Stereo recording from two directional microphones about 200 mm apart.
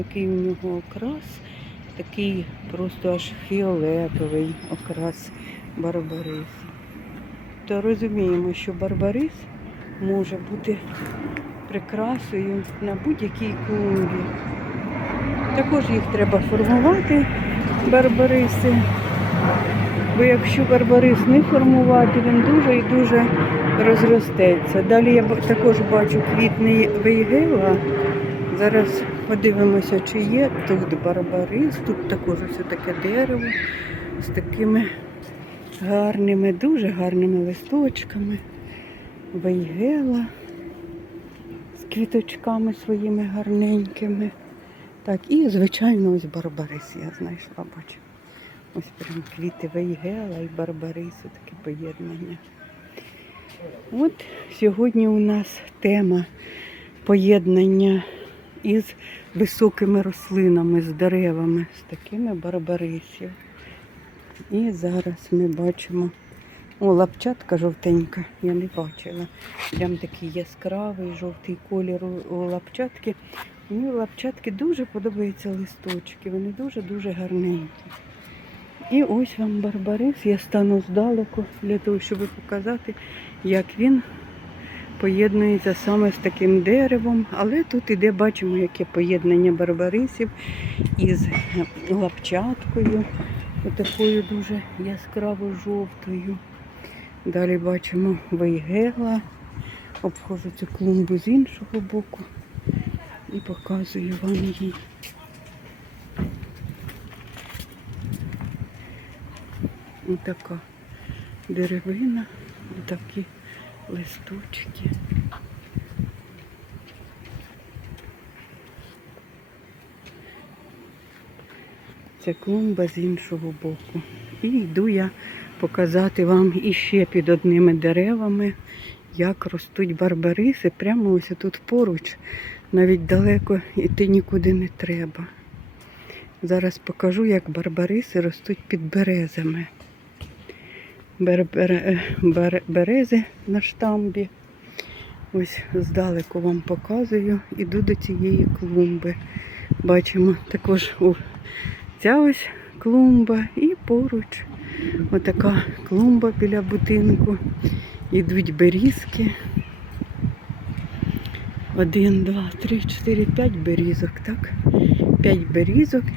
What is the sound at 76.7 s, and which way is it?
Speech, 10° right (ahead or behind).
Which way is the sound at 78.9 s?
10° right (ahead or behind).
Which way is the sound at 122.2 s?
10° right (ahead or behind).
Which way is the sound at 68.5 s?
15° right (ahead or behind).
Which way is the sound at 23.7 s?
Centre (ahead or behind).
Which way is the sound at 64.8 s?
20° right (ahead or behind).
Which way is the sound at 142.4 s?
10° right (ahead or behind).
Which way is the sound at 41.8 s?
10° right (ahead or behind).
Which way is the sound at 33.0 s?
30° right (ahead or behind).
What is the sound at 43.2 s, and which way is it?
Speech, 20° right (ahead or behind).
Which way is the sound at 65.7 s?
10° right (ahead or behind).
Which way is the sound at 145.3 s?
15° right (ahead or behind).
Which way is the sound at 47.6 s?
10° right (ahead or behind).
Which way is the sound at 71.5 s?
15° right (ahead or behind).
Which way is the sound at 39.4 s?
10° right (ahead or behind).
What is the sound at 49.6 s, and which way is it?
Speech, 5° right (ahead or behind).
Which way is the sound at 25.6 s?
20° right (ahead or behind).